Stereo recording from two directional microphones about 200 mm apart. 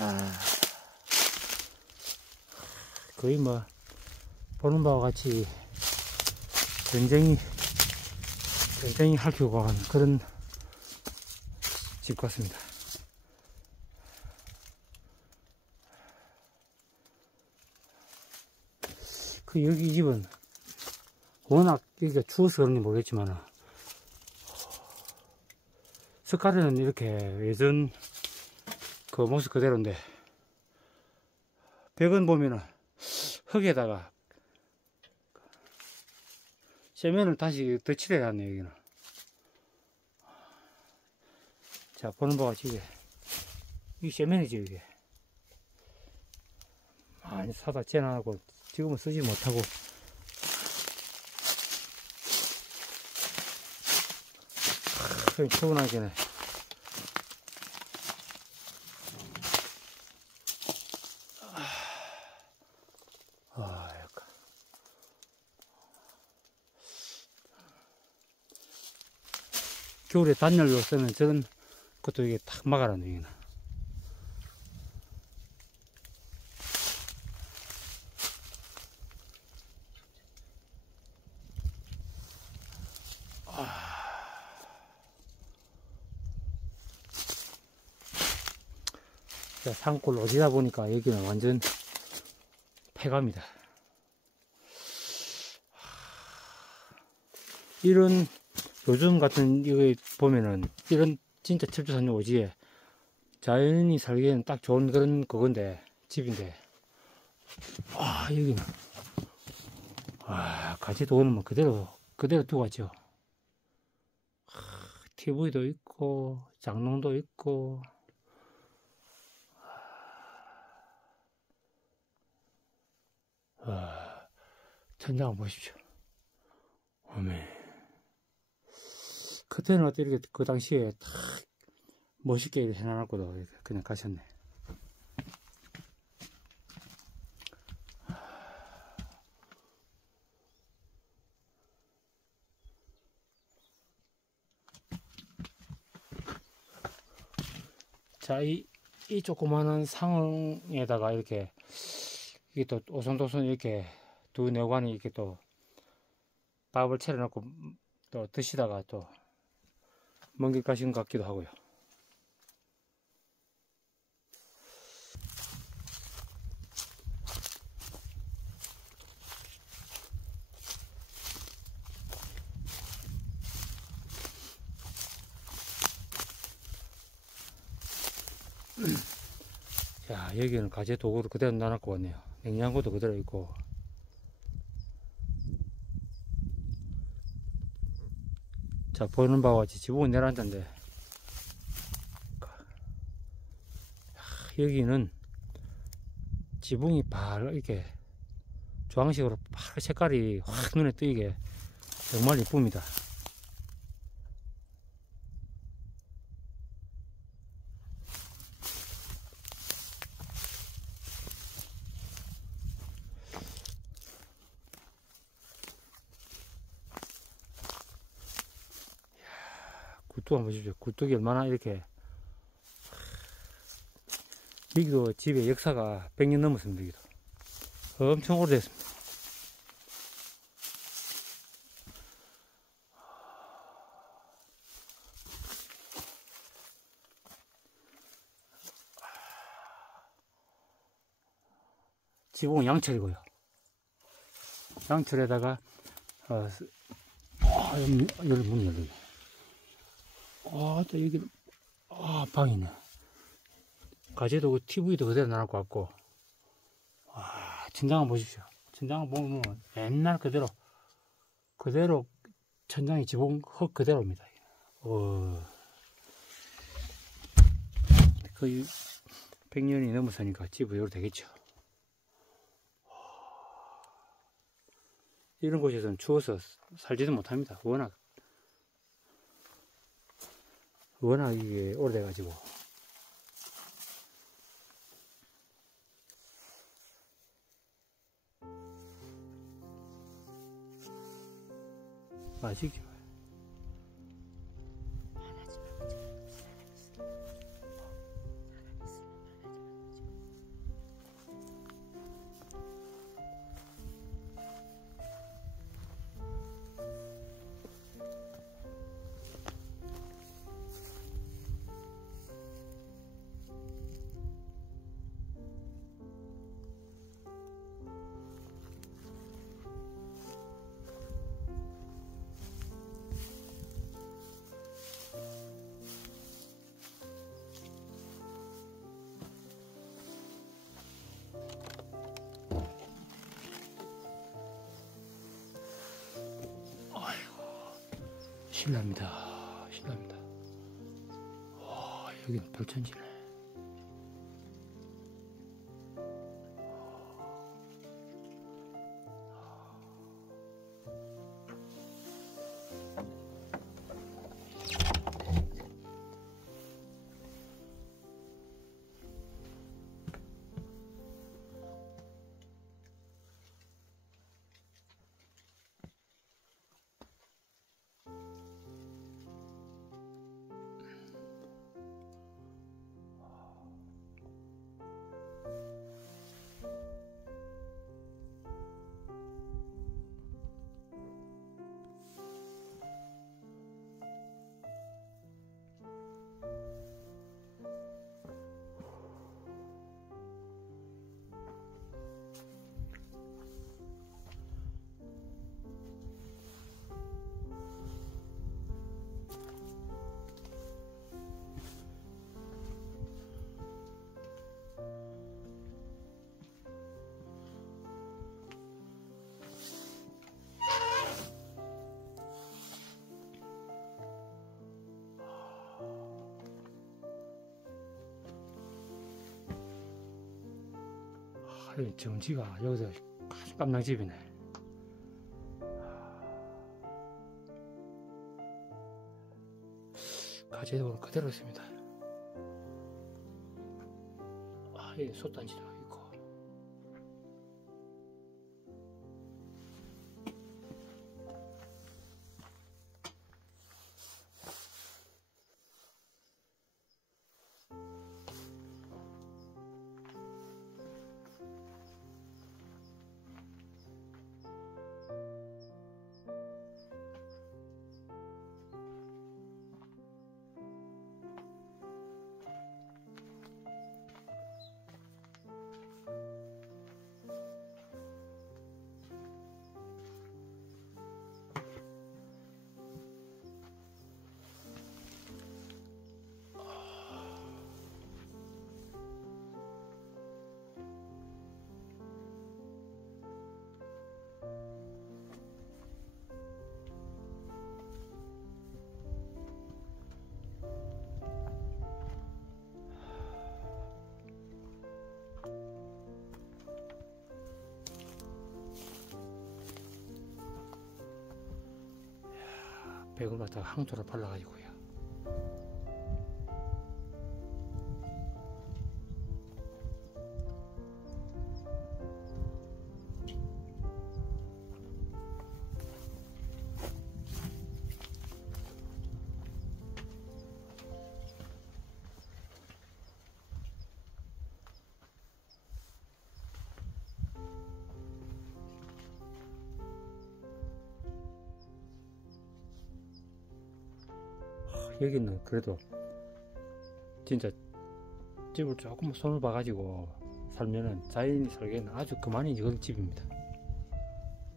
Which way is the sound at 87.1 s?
15° right (ahead or behind).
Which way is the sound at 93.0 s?
5° right (ahead or behind).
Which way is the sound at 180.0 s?
5° right (ahead or behind).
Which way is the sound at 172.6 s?
Centre (ahead or behind).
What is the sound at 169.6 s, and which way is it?
Walk, 5° right (ahead or behind).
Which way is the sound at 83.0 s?
20° right (ahead or behind).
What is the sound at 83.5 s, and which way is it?
Sigh, centre (ahead or behind).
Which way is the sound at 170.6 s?
Centre (ahead or behind).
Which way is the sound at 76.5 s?
5° left (ahead or behind).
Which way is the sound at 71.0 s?
5° right (ahead or behind).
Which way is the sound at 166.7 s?
Centre (ahead or behind).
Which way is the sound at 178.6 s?
15° right (ahead or behind).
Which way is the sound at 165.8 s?
5° right (ahead or behind).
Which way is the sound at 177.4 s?
Centre (ahead or behind).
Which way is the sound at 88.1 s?
Centre (ahead or behind).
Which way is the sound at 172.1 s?
15° left (ahead or behind).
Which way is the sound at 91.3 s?
20° right (ahead or behind).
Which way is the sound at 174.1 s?
Centre (ahead or behind).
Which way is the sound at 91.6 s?
5° right (ahead or behind).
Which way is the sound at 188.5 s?
Centre (ahead or behind).